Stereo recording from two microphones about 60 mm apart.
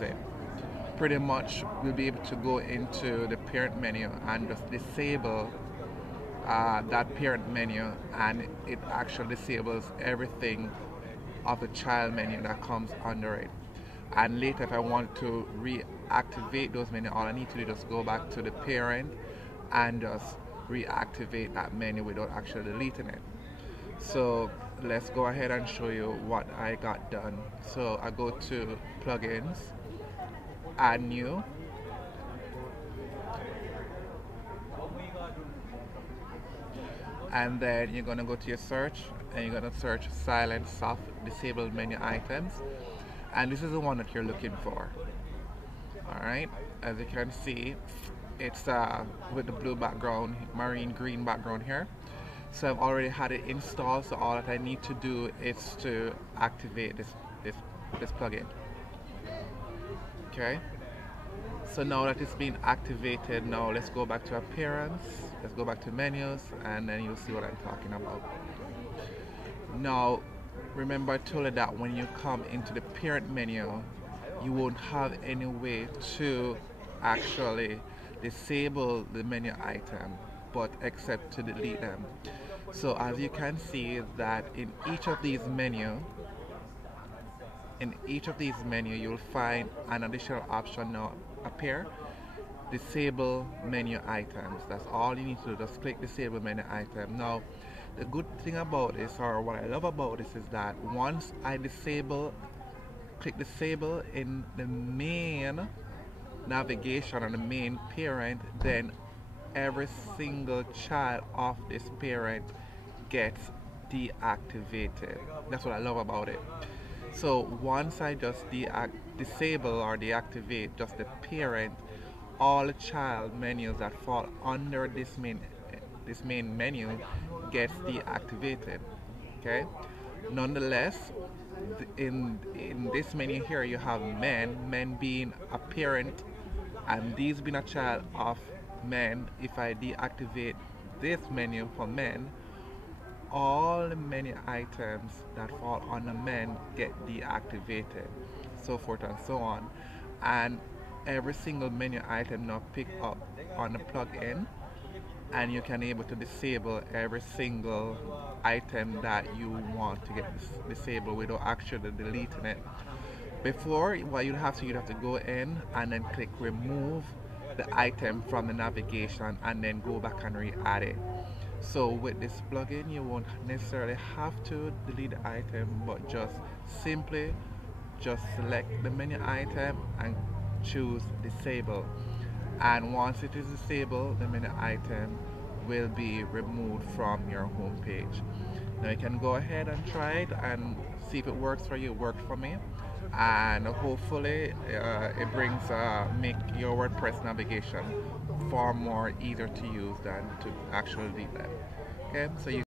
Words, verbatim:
Pretty much we'll be able to go into the parent menu and just disable uh, that parent menu, and it actually disables everything of the child menu that comes under it. And later, if I want to reactivate those menus, all I need to do is just go back to the parent and just reactivate that menu without actually deleting it. So let's go ahead and show you what I got done. So I go to plugins, add new, and then you're going to go to your search and you're going to search silent soft disabled menu items, and this is the one that you're looking for. Alright, as you can see, it's uh, with the blue background, marine green background here. So I've already had it installed, so all that I need to do is to activate this this this plugin. Okay, so now that it's been activated, now let's go back to appearance, let's go back to menus, and then you'll see what I'm talking about. Now remember I told you that when you come into the parent menu, you won't have any way to actually disable the menu item, but except to delete them. So as you can see that in each of these menu, in each of these menu, you'll find an additional option now appear, disable menu items. That's all you need to do, just click disable menu item. Now the good thing about this, or what I love about this, is that once I disable, click disable in the main navigation on the main parent, then every single child of this parent gets deactivated. That's what I love about it. So once I just deact disable or deactivate just the parent, all the child menus that fall under this main this main menu gets deactivated. Okay. Nonetheless, in in this menu here you have men, men being a parent, and these being a child of men. If I deactivate this menu for men, all the menu items that fall on the men get deactivated, so forth and so on, and every single menu item now pick up on the plugin, and you can able to disable every single item that you want to get dis disabled without actually deleting it. Before, what you'd have to you'd have to go in and then click remove the item from the navigation and then go back and re-add it. So with this plugin, you won't necessarily have to delete the item, but just simply just select the menu item and choose disable, and once it is disabled, the menu item will be removed from your home page. Now you can go ahead and try it and see if it works for you. It worked for me, and hopefully uh, it brings uh, make your WordPress navigation far more easier to use than to actually delete that. Okay, so you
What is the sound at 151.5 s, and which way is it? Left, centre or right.
Speech, centre.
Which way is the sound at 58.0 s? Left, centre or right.
Centre.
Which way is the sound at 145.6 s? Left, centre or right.
Centre.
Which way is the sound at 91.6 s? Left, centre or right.
Centre.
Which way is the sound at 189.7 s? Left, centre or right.
Right.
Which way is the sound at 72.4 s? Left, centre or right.
Centre.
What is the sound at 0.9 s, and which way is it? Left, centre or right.
Speech, centre.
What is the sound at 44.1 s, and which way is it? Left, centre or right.
Speech, centre.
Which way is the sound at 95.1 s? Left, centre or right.
Centre.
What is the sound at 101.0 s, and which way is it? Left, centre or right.
Speech, centre.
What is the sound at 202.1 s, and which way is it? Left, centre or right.
Speech, centre.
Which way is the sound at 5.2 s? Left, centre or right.
Centre.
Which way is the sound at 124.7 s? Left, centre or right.
Centre.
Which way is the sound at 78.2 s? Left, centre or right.
Centre.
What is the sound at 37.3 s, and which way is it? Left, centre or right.
Speech, centre.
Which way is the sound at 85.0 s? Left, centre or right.
Centre.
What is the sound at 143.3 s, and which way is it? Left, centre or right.
Speech, centre.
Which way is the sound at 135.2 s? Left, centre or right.
Centre.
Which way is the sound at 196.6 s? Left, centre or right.
Centre.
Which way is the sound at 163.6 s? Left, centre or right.
Centre.